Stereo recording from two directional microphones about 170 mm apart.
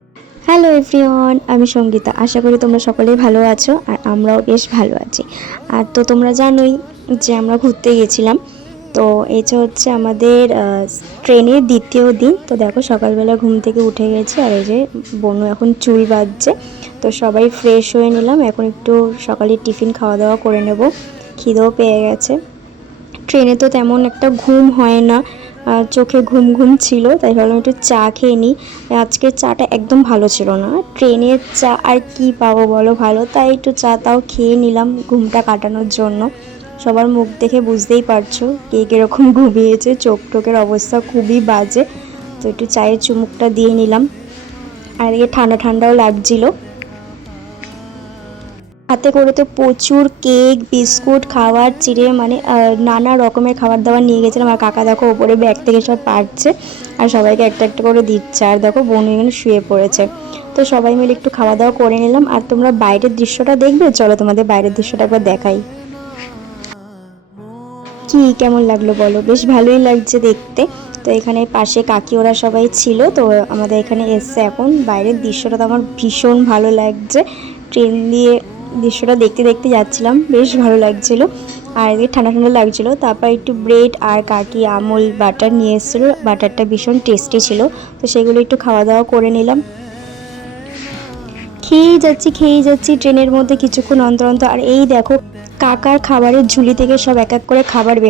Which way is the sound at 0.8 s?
45° right (ahead or behind).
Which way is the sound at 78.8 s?
40° right (ahead or behind).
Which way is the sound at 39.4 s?
45° right (ahead or behind).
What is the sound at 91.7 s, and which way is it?
A woman's voice, 40° right (ahead or behind).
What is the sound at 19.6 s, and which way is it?
A woman's voice, 40° right (ahead or behind).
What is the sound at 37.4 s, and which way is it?
A woman's voice, 45° right (ahead or behind).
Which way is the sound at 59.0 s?
45° right (ahead or behind).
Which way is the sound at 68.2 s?
50° right (ahead or behind).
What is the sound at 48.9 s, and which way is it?
Speech, 50° right (ahead or behind).